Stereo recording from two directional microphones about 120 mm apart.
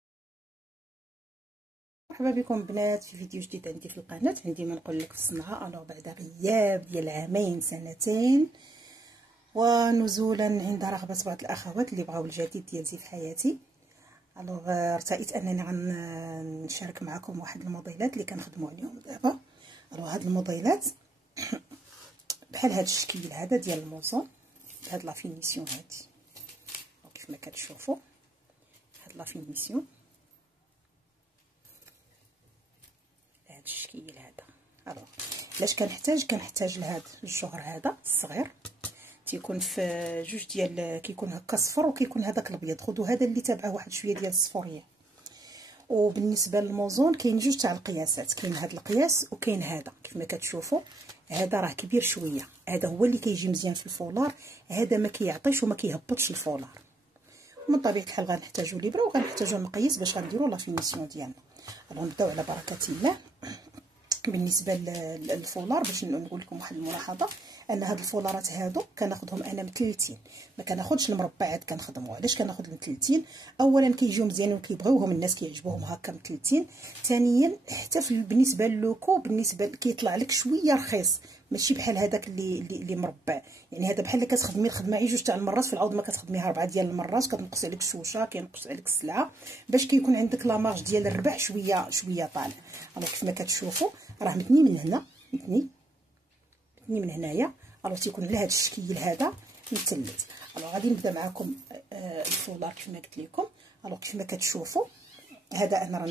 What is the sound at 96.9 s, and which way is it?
Speech, 20° right (ahead or behind).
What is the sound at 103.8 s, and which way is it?
Speech, 25° right (ahead or behind).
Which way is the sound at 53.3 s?
35° right (ahead or behind).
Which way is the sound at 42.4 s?
25° right (ahead or behind).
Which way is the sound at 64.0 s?
30° right (ahead or behind).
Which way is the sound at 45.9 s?
35° right (ahead or behind).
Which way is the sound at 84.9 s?
25° right (ahead or behind).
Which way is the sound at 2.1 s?
25° right (ahead or behind).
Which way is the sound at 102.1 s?
60° right (ahead or behind).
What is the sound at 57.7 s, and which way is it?
Speech, 30° right (ahead or behind).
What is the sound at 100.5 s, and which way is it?
Speech, 35° right (ahead or behind).